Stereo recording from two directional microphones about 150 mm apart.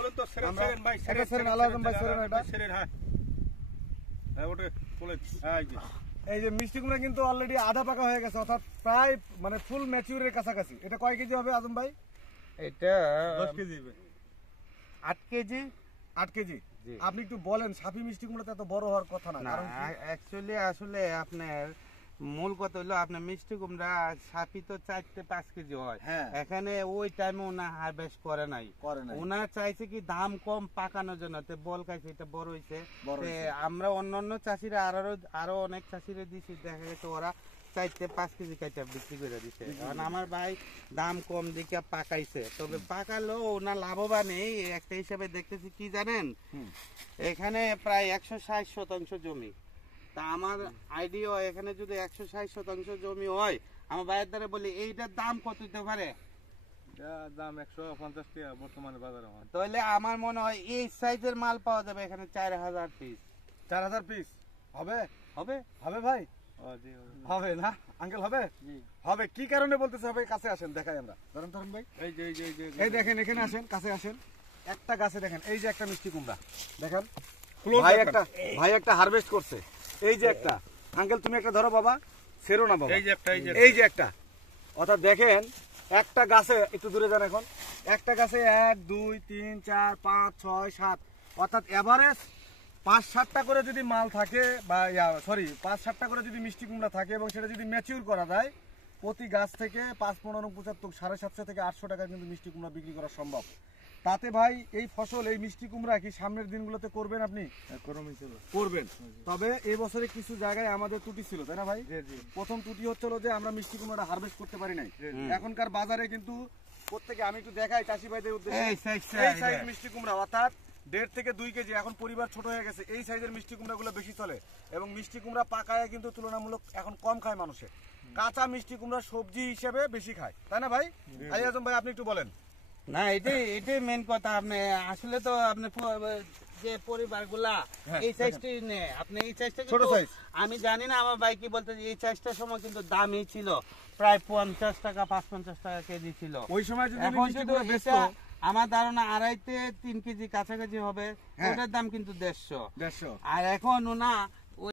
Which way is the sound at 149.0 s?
Centre (ahead or behind).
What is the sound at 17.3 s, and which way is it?
Speech, 60° left (ahead or behind).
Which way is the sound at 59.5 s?
10° left (ahead or behind).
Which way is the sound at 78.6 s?
40° left (ahead or behind).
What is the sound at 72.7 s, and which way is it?
Speech, 50° left (ahead or behind).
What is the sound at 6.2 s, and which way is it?
A man's voice, 60° left (ahead or behind).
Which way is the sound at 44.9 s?
20° right (ahead or behind).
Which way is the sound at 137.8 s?
35° left (ahead or behind).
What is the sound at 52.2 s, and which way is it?
Speech, centre (ahead or behind).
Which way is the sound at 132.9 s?
10° left (ahead or behind).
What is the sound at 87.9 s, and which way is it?
Speech, 50° left (ahead or behind).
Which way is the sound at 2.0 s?
45° left (ahead or behind).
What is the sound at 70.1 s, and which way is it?
Speech, 20° left (ahead or behind).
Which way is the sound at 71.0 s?
30° left (ahead or behind).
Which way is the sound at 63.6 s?
55° left (ahead or behind).